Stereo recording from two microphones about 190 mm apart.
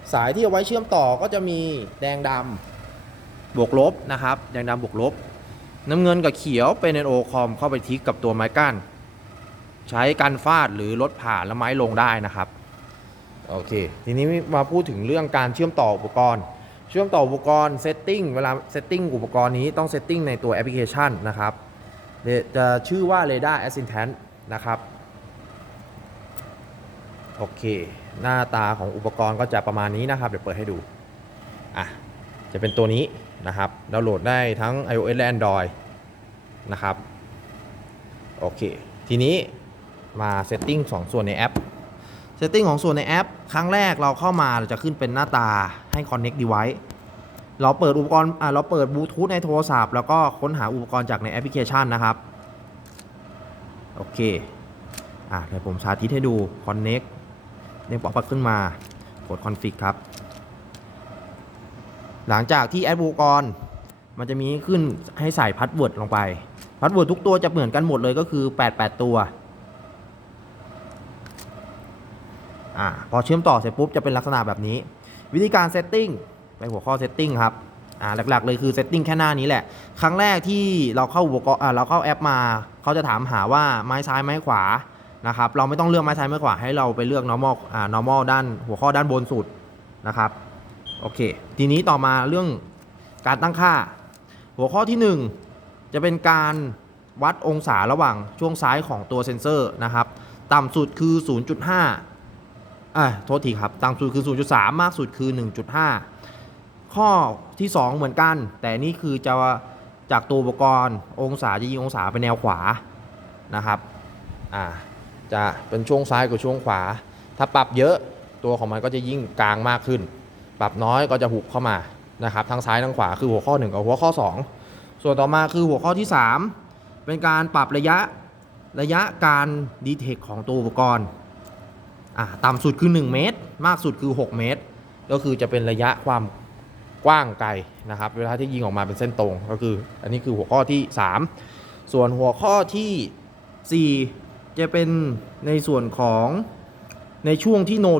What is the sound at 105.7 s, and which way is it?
Speech, 10° left (ahead or behind).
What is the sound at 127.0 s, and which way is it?
A man's voice, 5° left (ahead or behind).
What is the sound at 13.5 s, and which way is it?
A man's voice, 20° right (ahead or behind).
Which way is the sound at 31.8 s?
5° right (ahead or behind).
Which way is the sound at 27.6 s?
5° right (ahead or behind).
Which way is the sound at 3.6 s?
Centre (ahead or behind).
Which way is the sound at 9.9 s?
Centre (ahead or behind).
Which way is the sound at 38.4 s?
5° right (ahead or behind).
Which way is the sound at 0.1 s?
25° right (ahead or behind).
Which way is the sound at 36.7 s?
Centre (ahead or behind).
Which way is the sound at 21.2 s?
10° right (ahead or behind).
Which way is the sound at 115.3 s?
5° left (ahead or behind).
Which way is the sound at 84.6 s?
10° left (ahead or behind).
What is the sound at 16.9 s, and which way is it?
A man's voice, 10° left (ahead or behind).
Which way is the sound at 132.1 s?
5° left (ahead or behind).